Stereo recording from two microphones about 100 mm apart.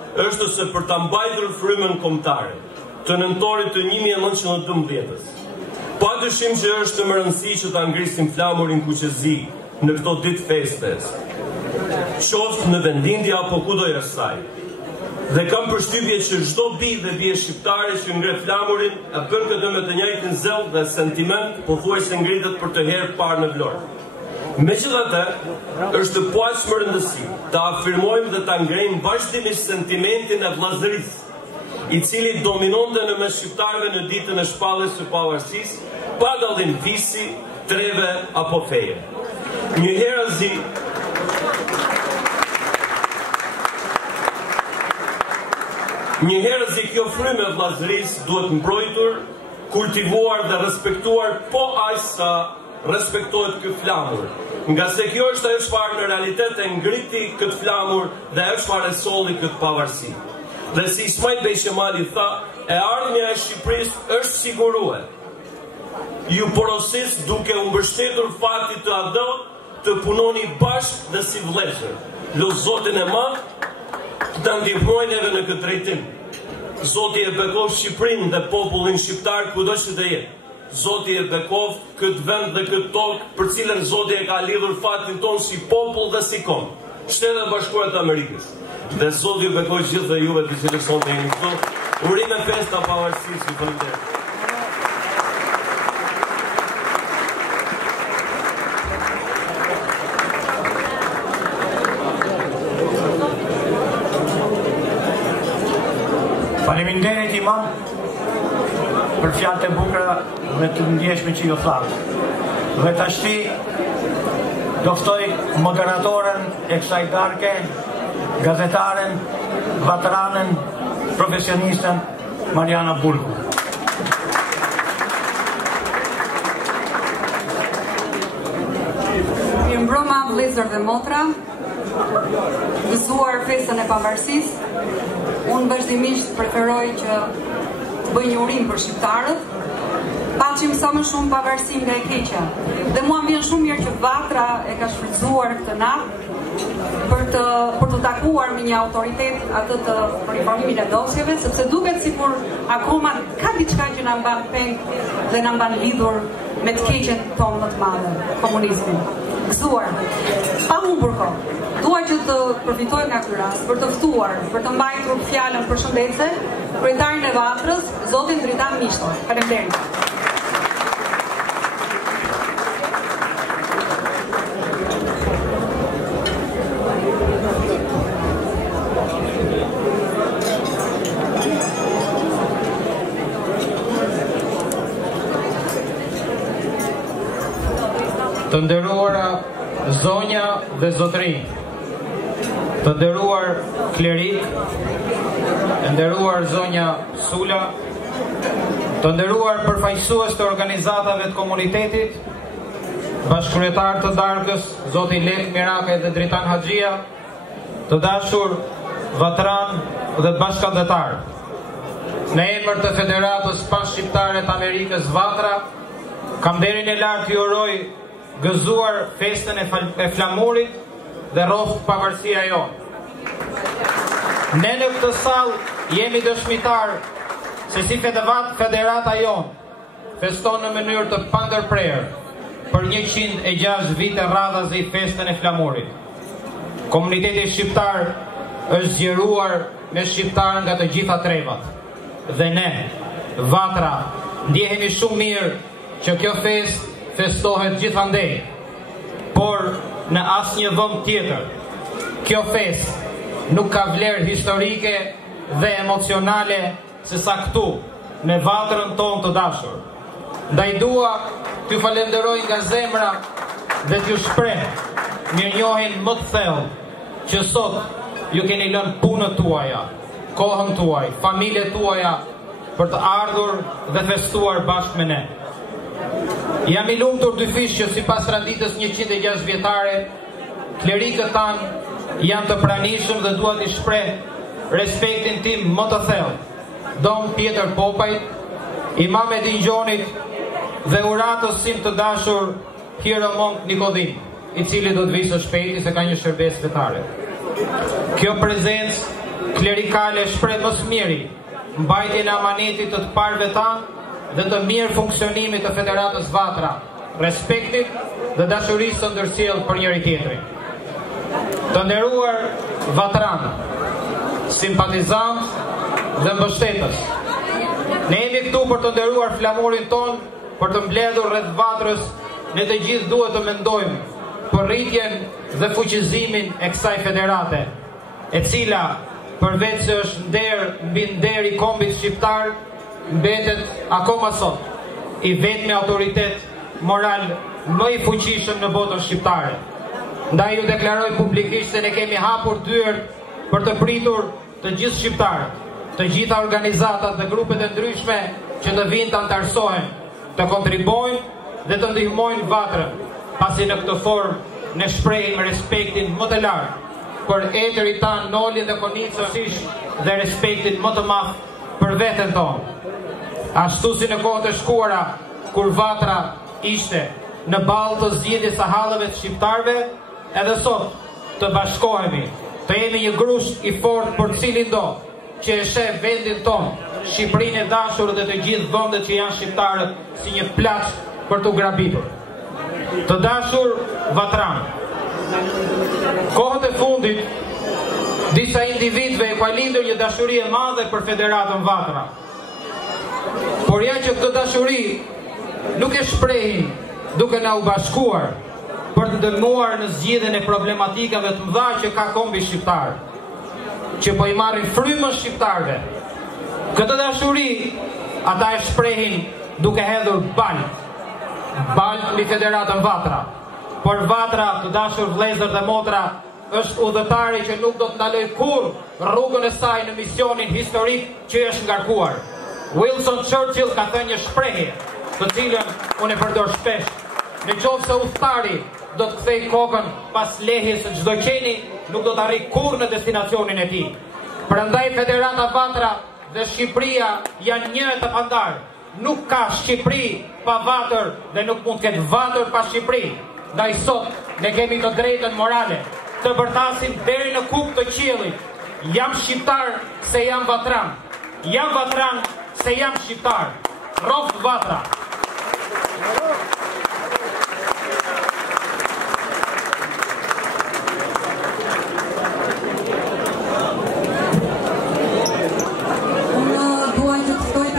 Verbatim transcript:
është se për ta mbajtur frymën kombëtare të nëntorit të një mijë e nëntëqind e dymbëdhjetës. Pa dyshim që është më rëndësi që ta ngrisim flamurin kuqezi në këto ditë festes, qoftë në vendindja apo kudo jashtaj. Dhe kam përshtypje që çdo bi dhe bie shqiptare që ngre flamurin e bën këtë me të njëjtin zell dhe sentiment pothuajse ngritet për të herë parë në Vlorë. Megjithatë, është po aq më rëndësi ta afirmojmë dhe ta ngrejmë vazhdimisht sentimentin e vllazërisë, i cili dominonte në mes shqiptarëve në ditën e shpalljes së pavarësisë, pa dallim visi, treve apo feje. Një herazi Një herazi kjo frymë e vllazërisë duhet mbrojtur, kultivuar dhe respektuar po aq sa respektohet ky flamur. Nga se kjo është ajo çfarë në realitet e ngriti këtë flamur dhe ajo çfarë e solli këtë pavarësi. Dhe si Ismail Bej Qemali tha, e ardhmja e Shqipërisë është siguruar. Ju porosis duke u mbështetur faktit të ado të punoni bashkë dhe si vëllezër. Lut Zotin e Madh të ndihmojnë edhe në këtë drejtim. Zoti e bekoft Shqipërinë dhe popullin shqiptar kudo që të jetë. Zoti e bekoft këtë vend dhe këtë tokë për cilën Zoti e ka lidhur fatin tonë si popull dhe si kom. Shtetet e Bashkuara të Amerikës. Dhe Zoti ju bekoj gjithë dhe juve të cilët sonte jeni këtu. Urime festa pavarësisë, ju falenderoj. Faleminderit imam për fjalët e bukura dhe të ndjeshme që ju thash. Dhe tashti do ftoj moderatorën e kësaj darke, gazetaren, veteranën, profesionistën Mariana Bulku. Mirëmbrëma vëllezër dhe motra, gëzuar festën e pavarësisë. Unë vazhdimisht preferoj që të bëj një urim për shqiptarët, paqim sa më shumë pavarësi nga e keqja. Dhe mua vjen shumë mirë që Vatra e ka shfrytzuar këtë natë për të për të takuar me një autoritet atë të për informimin e dosjeve, sepse duket sikur akoma ka diçka që na mban peng dhe na mban lidhur me të keqen tonë më të madhe, komunizmin. Gëzuar, pa humbur kohë. Dua që të përfitoj nga ky rast për të ftuar, për të mbajtur fjalën përshëndetse kryetarin e Vatrës, zotin Dritan Mishto. Faleminderit. Të nderuara zonja dhe zotrinj, të nderuar klerik, të nderuar zonja Sula, të nderuar përfaqësues të organizatave të komunitetit, bashkëkryetar të darkës, zoti Lek Mirake dhe Dritan Haxhia, të dashur vatran dhe bashkëdhetar. Në emër të Federatës Panshqiptare të Amerikës Vatra, kam nderin e lartë ju uroj gëzuar festën e flamurit dhe rroft pavarësia jonë. Ne në këtë sallë jemi dëshmitar se si federata jonë feston në mënyrë të pandërprerë për njëqind e gjashtë vite radhazi festën e flamurit. Komuniteti shqiptar është zgjeruar me shqiptar nga të gjitha tremat. Dhe ne, Vatra, ndjehemi shumë mirë që kjo fest festohet gjithandej. Por në asnjë vend tjetër, kjo fest nuk ka vlerë historike dhe emocionale se sa këtu, me Vatrën tonë të dashur. Ndaj dua t'ju falenderoj nga zemra dhe t'ju shpreh mirënjohjen më të thellë që sot ju keni lënë punët tuaja, kohën tuaj, familjet tuaja për të ardhur dhe festuar bashkë me ne. Jam i lumtur dy fish që sipas traditës njëqind e gjashtë vjetare, klerikët tanë janë të pranishëm dhe dua t'i shpreh respektin tim më të thellë Dom Pjetër Popajt, Imam Edin Gjonit dhe uratës sim të dashur Hieromont Nikodin, i cili do të vijë së shpejti se ka një shërbesë fetare. Kjo prezencë klerikale shpreh më së miri mbajtjen e amanetit të të parëve tanë dhe të mirë funksionimit të Federatës Vatra, respektit dhe dashurisë të ndërsjellë për njëri tjetrin. Të nderuar vatranë, simpatizantë dhe mbështetës, ne jemi këtu për të nderuar flamurin ton, për të mbledhur rreth Vatrës. Ne të gjithë duhet të mendojmë për rritjen dhe fuqizimin e kësaj federate, e cila përveç se është nder mbi nder i kombit shqiptar, mbetet akoma sot i vetmi autoritet moral më i fuqishëm në botën shqiptare. Ndaj ju deklaroj publikisht se ne kemi hapur dyert për të pritur të gjithë shqiptarët, të gjitha organizatat dhe grupet e ndryshme që të vinë të antarësohen, të kontribojnë dhe të ndihmojnë Vatrën, pasi në këtë formë ne shprehim respektin më të lartë për etërit tanë Nolin dhe Konicën dhe respektin më të madh për veten tonë. Ashtu si në kohët e shkuara, kur Vatra ishte në ballë të zgjedhjes së hallëve të shqiptarëve, edhe sot të bashkohemi, të jemi një grusht i fortë për cilin do që e sheh vendin tonë, Shqipërinë e dashur dhe të gjithë vendet që janë shqiptarët si një plaç për t'u grabitur. Të dashur Vatranë, kohët e fundit, disa individëve e ka lindur një dashuri e madhe për Federatën Vatra. Por ja që këtë dashuri nuk e shprehin duke na u bashkuar për të ndërmuar në zgjidhjen e problematikave të mëdha që ka kombi shqiptar, që po i marrin frymën shqiptarëve. Këtë dashuri ata e shprehin duke hedhur baltë, baltë mbi Federatën Vatra. Por Vatra, të dashur vëllezër dhe motra, është udhëtari që nuk do të ndaloj kurrë rrugën e saj në misionin historik që është ngarkuar. Winston Churchill ka thënë një shprehje, të cilën unë e përdor shpesh: në qoftë se udhëtari do të kthej kokën pas lehjes së çdo qeni, nuk do të arrijë kurrë në destinacionin e tij. Prandaj Federata Vatra dhe Shqipëria janë një e të pandarë. Nuk ka Shqipëri pa Vatër dhe nuk mund të ketë Vatër pa Shqipëri. Ndaj sot ne kemi të drejtën morale të bërtasim deri në kupë të qiellit. Jam shqiptar se jam vatran. Jam vatran se jam shqiptar. Roft Vatra.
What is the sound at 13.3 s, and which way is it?
A man's voice, 20° right (ahead or behind).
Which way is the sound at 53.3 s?
20° right (ahead or behind).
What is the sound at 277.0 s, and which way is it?
A man's voice, 15° right (ahead or behind).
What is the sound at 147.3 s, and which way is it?
Speech, 20° right (ahead or behind).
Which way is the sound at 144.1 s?
20° right (ahead or behind).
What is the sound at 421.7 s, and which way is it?
A man's voice, 15° right (ahead or behind).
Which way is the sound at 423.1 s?
15° right (ahead or behind).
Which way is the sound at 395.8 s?
15° left (ahead or behind).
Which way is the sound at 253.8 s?
15° right (ahead or behind).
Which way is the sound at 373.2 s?
15° right (ahead or behind).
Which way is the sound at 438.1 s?
15° right (ahead or behind).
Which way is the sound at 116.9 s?
15° right (ahead or behind).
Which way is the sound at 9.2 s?
40° left (ahead or behind).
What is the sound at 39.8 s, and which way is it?
A man's voice, 20° right (ahead or behind).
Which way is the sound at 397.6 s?
15° left (ahead or behind).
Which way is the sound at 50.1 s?
20° right (ahead or behind).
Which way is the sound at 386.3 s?
15° right (ahead or behind).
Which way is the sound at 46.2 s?
20° right (ahead or behind).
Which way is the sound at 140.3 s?
20° right (ahead or behind).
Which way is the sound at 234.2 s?
15° right (ahead or behind).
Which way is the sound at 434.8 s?
15° right (ahead or behind).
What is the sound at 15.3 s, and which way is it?
A man's voice, 20° right (ahead or behind).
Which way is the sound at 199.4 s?
15° right (ahead or behind).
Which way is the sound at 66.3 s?
20° right (ahead or behind).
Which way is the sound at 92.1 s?
20° right (ahead or behind).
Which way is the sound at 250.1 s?
15° right (ahead or behind).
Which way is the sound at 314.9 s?
15° right (ahead or behind).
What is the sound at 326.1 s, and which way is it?
A man's voice, 15° right (ahead or behind).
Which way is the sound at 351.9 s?
15° right (ahead or behind).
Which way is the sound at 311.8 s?
15° right (ahead or behind).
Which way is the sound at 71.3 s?
20° right (ahead or behind).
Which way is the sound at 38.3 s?
25° right (ahead or behind).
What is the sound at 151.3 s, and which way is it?
Speech, 15° left (ahead or behind).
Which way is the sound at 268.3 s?
15° right (ahead or behind).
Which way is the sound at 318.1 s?
15° right (ahead or behind).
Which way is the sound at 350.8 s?
15° right (ahead or behind).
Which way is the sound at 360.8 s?
15° right (ahead or behind).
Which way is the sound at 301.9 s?
15° right (ahead or behind).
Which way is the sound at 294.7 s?
15° right (ahead or behind).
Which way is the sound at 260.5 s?
15° right (ahead or behind).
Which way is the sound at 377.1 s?
15° right (ahead or behind).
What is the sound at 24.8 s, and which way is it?
A man's voice, 20° right (ahead or behind).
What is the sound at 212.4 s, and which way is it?
A man's voice, 15° right (ahead or behind).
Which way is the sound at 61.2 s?
25° right (ahead or behind).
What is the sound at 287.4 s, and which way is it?
A man's voice, 15° right (ahead or behind).